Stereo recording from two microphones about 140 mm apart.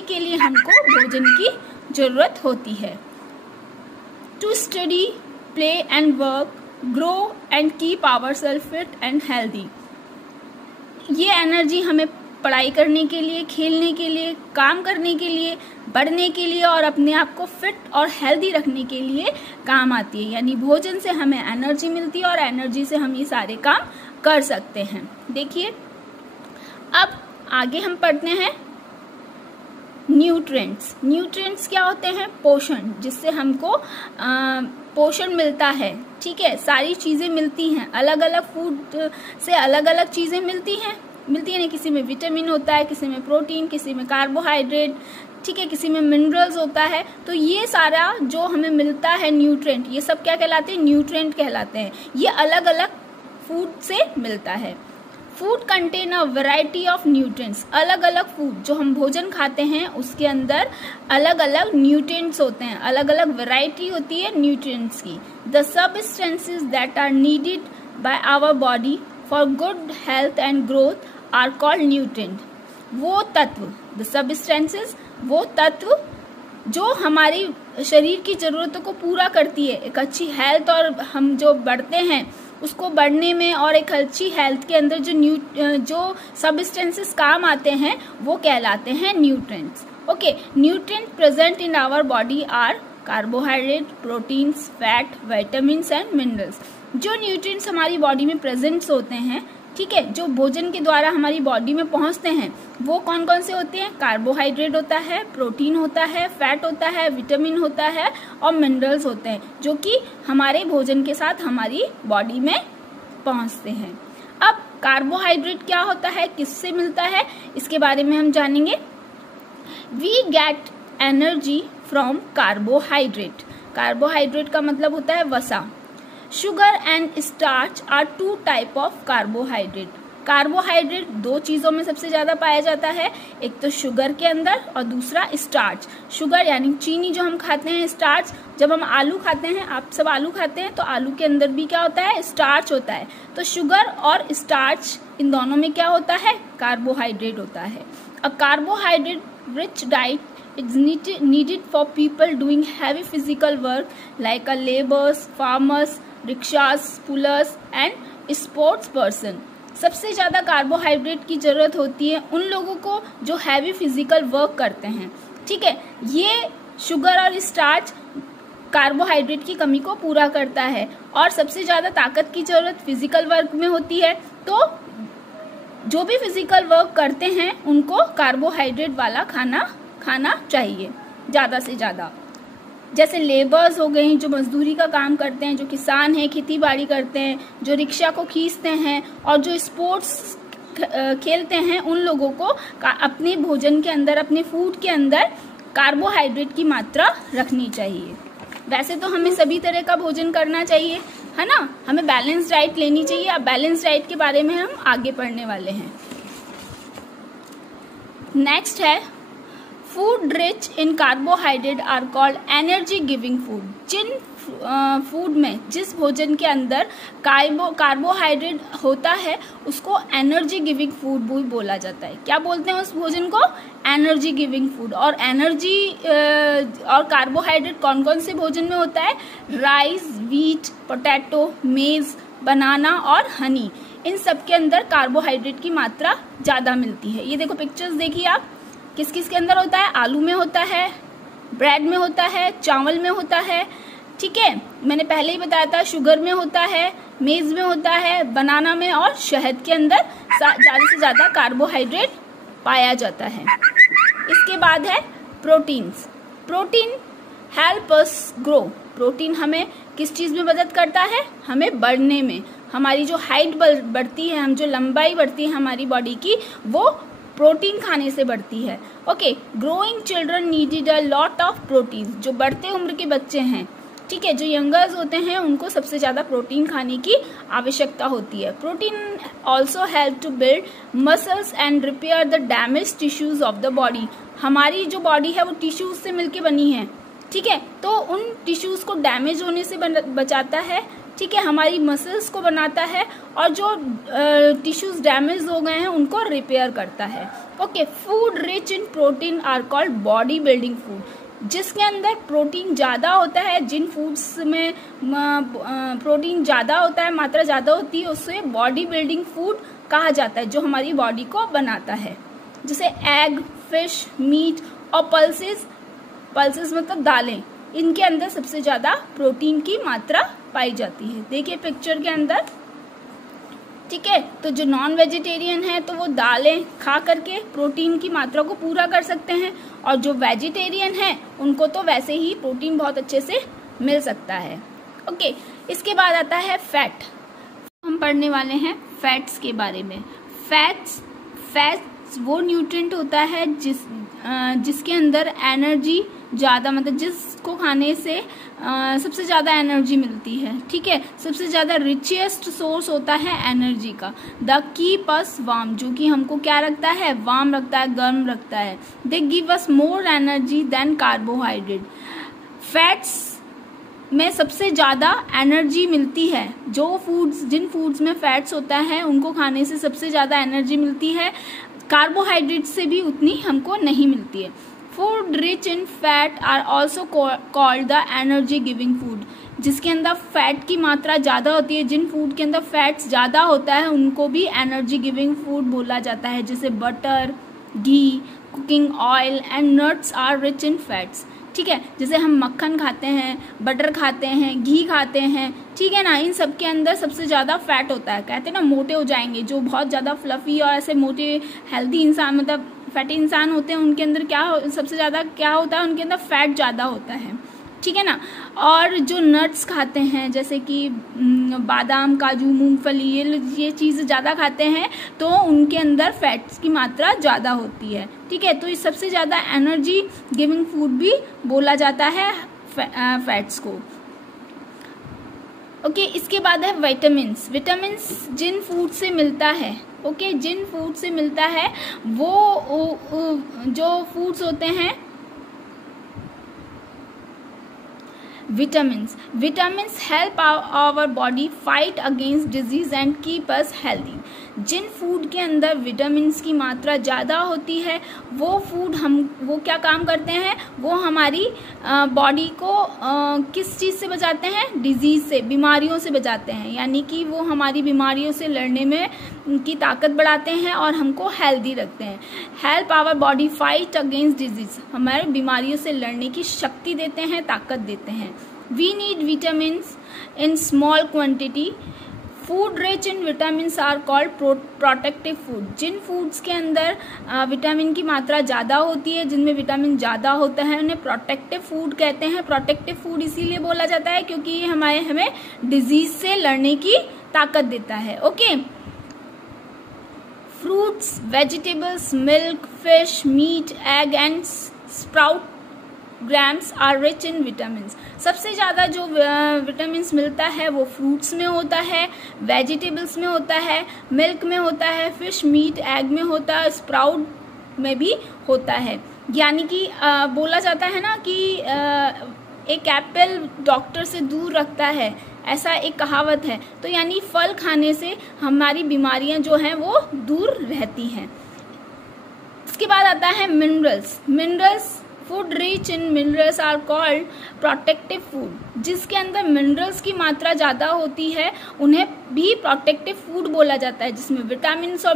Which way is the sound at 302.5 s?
5° left (ahead or behind).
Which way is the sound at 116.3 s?
10° left (ahead or behind).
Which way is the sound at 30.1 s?
5° left (ahead or behind).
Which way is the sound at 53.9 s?
10° left (ahead or behind).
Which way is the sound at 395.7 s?
15° left (ahead or behind).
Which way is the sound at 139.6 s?
10° left (ahead or behind).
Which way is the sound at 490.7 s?
10° left (ahead or behind).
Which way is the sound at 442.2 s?
5° left (ahead or behind).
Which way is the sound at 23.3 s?
10° left (ahead or behind).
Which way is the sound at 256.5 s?
5° left (ahead or behind).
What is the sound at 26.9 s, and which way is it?
A woman's voice, 5° left (ahead or behind).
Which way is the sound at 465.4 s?
10° left (ahead or behind).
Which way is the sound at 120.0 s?
5° left (ahead or behind).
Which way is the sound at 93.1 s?
5° left (ahead or behind).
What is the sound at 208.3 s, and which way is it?
A woman's voice, centre (ahead or behind).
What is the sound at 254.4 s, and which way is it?
A woman's voice, 10° left (ahead or behind).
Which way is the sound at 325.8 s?
10° left (ahead or behind).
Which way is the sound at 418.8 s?
10° left (ahead or behind).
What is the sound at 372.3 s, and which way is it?
A woman's voice, 10° left (ahead or behind).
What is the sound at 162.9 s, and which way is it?
A woman's voice, 5° left (ahead or behind).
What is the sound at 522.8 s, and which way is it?
A woman's voice, 5° left (ahead or behind).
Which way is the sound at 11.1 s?
10° left (ahead or behind).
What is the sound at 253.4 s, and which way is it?
Whistling, 90° right.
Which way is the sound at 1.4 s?
10° left (ahead or behind).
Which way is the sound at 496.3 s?
10° left (ahead or behind).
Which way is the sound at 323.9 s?
10° left (ahead or behind).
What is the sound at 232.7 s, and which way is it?
A woman's voice, centre (ahead or behind).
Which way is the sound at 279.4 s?
5° left (ahead or behind).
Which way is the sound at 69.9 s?
5° left (ahead or behind).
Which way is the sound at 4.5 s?
10° left (ahead or behind).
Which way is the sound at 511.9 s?
10° left (ahead or behind).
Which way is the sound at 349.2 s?
10° left (ahead or behind).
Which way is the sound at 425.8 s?
10° left (ahead or behind).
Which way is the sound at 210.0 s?
Centre (ahead or behind).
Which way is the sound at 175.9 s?
10° left (ahead or behind).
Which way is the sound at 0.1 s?
5° left (ahead or behind).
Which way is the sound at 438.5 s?
5° left (ahead or behind).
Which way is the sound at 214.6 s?
Centre (ahead or behind).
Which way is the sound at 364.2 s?
15° left (ahead or behind).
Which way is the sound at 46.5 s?
5° left (ahead or behind).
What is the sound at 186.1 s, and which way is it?
A woman's voice, 5° left (ahead or behind).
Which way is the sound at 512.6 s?
10° left (ahead or behind).